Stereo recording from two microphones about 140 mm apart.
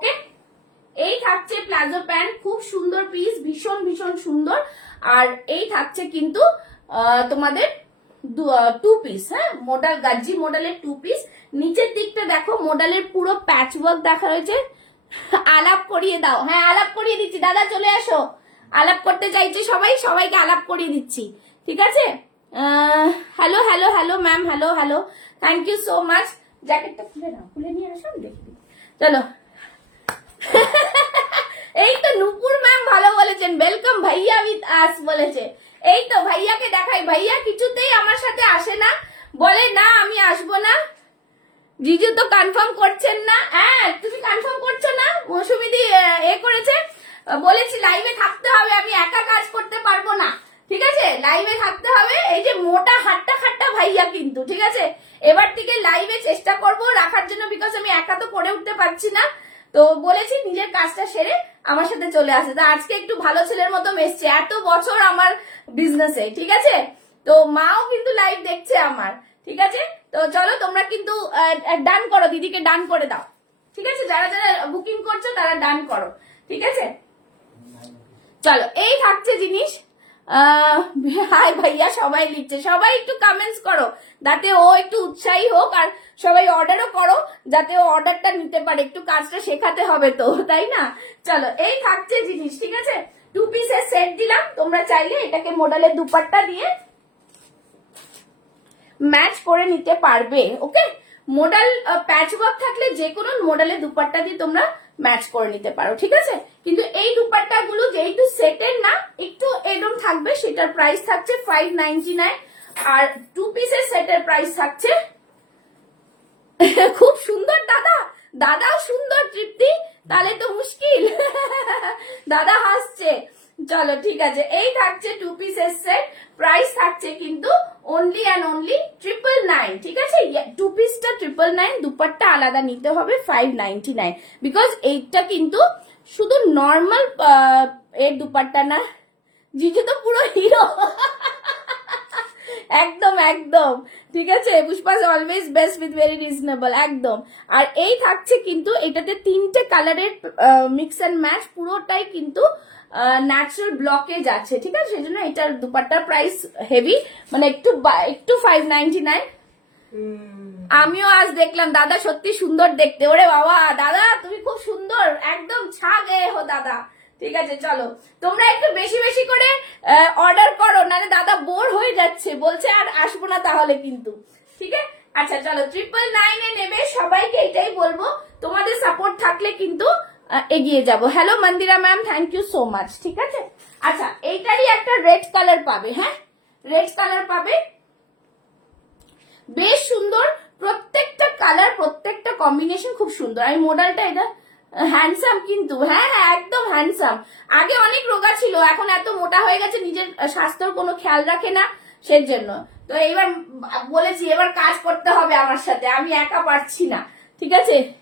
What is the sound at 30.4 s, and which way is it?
A child's voice, 30° left (ahead or behind).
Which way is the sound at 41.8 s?
35° left (ahead or behind).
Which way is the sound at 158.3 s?
35° left (ahead or behind).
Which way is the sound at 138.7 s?
30° left (ahead or behind).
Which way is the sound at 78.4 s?
30° left (ahead or behind).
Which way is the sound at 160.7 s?
30° left (ahead or behind).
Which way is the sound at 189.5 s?
30° left (ahead or behind).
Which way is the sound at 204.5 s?
25° left (ahead or behind).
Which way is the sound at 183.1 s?
10° left (ahead or behind).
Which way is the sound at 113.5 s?
25° left (ahead or behind).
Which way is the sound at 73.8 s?
20° left (ahead or behind).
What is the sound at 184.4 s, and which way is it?
A child's voice, centre (ahead or behind).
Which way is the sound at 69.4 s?
25° left (ahead or behind).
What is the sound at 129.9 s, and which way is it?
A woman's voice, 25° left (ahead or behind).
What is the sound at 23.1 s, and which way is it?
A woman's voice, 35° left (ahead or behind).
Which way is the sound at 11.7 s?
25° left (ahead or behind).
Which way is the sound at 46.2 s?
30° left (ahead or behind).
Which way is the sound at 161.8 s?
35° left (ahead or behind).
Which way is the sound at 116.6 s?
35° left (ahead or behind).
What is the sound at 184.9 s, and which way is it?
A woman's voice, 25° left (ahead or behind).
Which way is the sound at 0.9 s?
20° left (ahead or behind).